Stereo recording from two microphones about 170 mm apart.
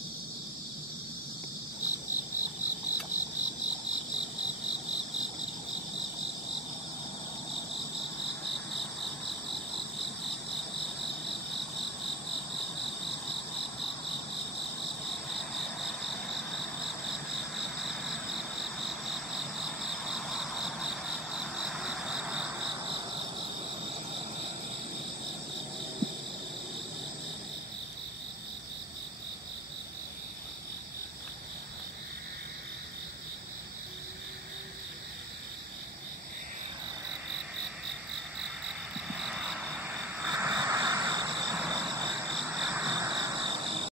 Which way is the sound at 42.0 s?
5° right (ahead or behind).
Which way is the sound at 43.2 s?
25° right (ahead or behind).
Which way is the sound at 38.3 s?
Centre (ahead or behind).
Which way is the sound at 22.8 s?
30° right (ahead or behind).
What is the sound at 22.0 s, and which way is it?
Frog, 5° right (ahead or behind).